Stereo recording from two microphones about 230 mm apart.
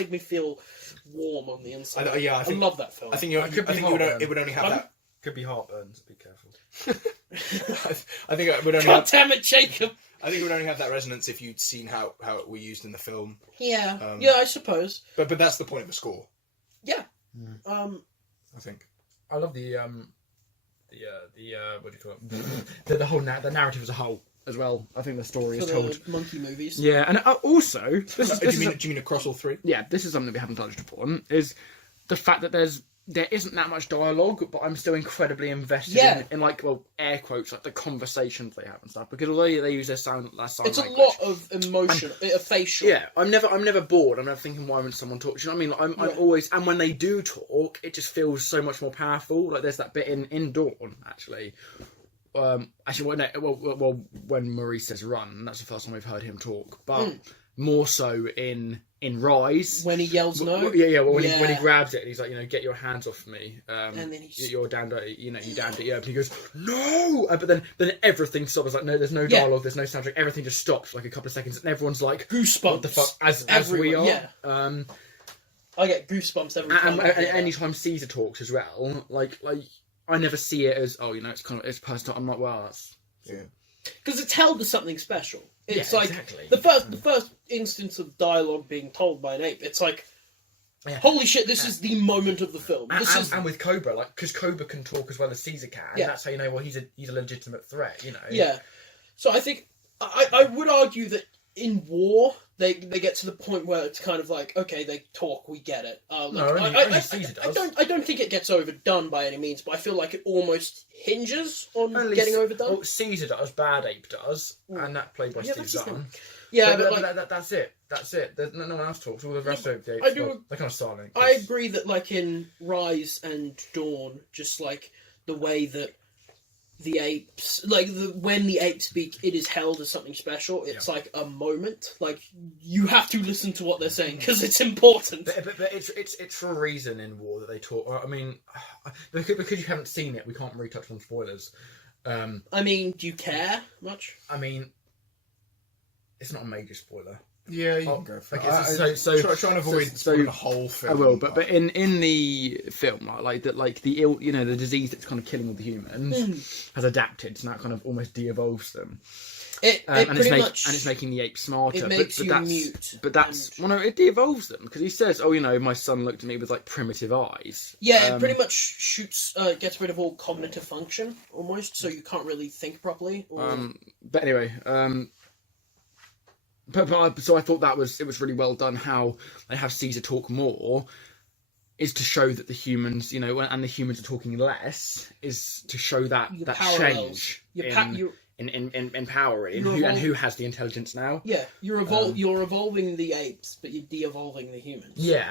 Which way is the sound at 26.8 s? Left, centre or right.
Left.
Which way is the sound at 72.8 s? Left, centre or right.
Left.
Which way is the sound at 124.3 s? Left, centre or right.
Right.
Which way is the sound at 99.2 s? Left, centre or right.
Right.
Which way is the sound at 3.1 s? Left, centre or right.
Left.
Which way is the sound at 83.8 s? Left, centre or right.
Right.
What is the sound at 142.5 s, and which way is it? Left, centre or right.
Speech, right.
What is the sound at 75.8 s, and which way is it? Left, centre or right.
Speech, right.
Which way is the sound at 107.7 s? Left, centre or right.
Right.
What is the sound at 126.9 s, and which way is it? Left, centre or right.
Speech, right.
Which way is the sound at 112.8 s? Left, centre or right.
Left.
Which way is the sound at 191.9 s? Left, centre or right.
Right.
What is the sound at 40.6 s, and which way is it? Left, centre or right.
Speech, right.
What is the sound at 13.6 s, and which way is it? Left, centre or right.
Speech, right.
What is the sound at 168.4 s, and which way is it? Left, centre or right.
Speech, right.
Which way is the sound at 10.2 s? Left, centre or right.
Left.